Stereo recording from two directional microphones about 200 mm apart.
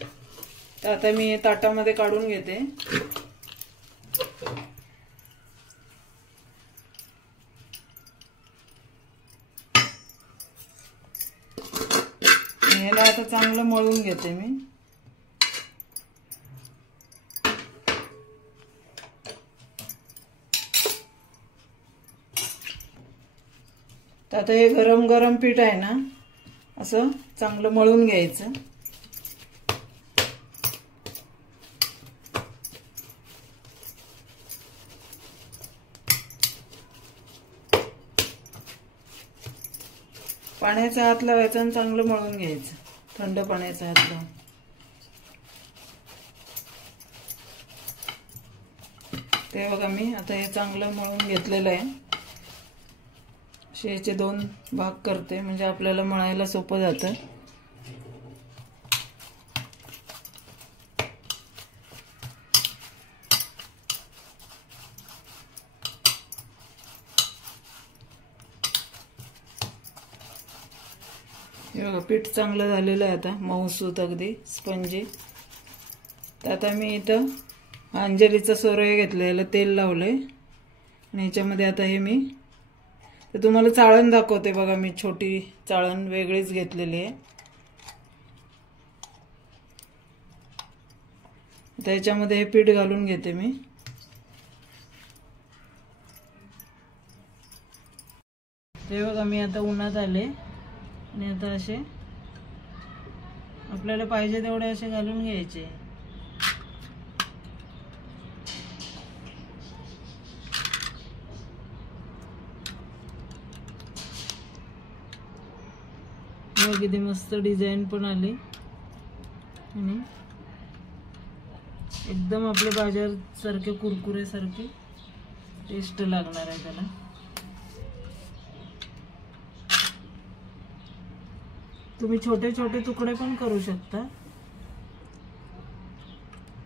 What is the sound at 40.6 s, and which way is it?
Speech, 50° right (ahead or behind).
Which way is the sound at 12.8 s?
40° right (ahead or behind).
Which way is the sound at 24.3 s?
50° right (ahead or behind).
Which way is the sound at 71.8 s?
55° right (ahead or behind).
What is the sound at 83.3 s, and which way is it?
Speech, 60° right (ahead or behind).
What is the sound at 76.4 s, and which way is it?
Speech, 45° right (ahead or behind).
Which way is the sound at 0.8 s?
55° right (ahead or behind).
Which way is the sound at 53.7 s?
45° right (ahead or behind).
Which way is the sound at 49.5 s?
50° right (ahead or behind).